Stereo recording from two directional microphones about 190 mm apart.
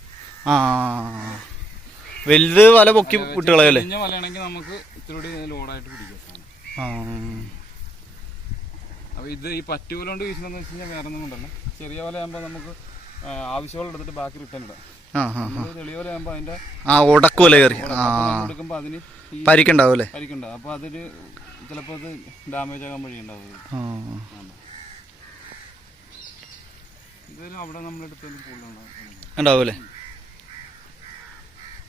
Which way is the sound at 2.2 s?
5° left (ahead or behind).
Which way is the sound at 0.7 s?
10° right (ahead or behind).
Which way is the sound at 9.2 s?
55° left (ahead or behind).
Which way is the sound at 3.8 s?
55° left (ahead or behind).